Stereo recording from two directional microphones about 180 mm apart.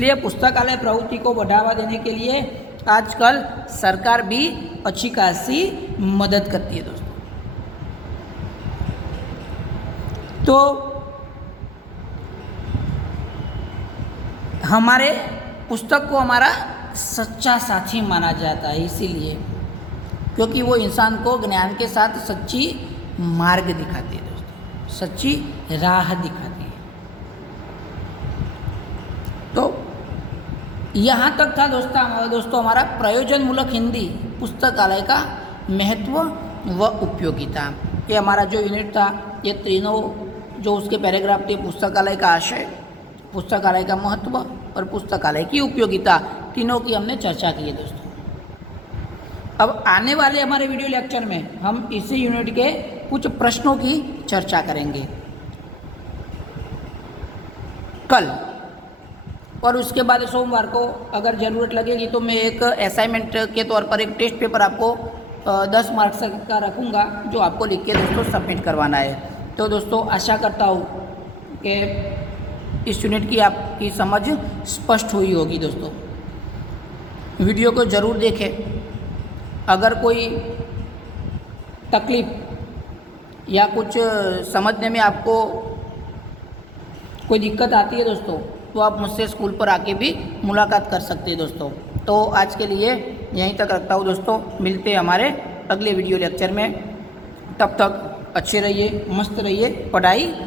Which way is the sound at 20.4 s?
20° left (ahead or behind).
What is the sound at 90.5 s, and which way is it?
A man's voice, 15° left (ahead or behind).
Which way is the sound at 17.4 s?
30° left (ahead or behind).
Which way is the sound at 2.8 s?
20° left (ahead or behind).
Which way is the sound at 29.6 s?
20° left (ahead or behind).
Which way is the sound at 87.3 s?
35° left (ahead or behind).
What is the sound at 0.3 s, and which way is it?
A man's voice, 30° left (ahead or behind).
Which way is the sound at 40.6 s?
30° left (ahead or behind).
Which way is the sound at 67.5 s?
20° left (ahead or behind).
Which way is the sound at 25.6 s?
25° left (ahead or behind).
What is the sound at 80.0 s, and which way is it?
A woman's voice, 30° left (ahead or behind).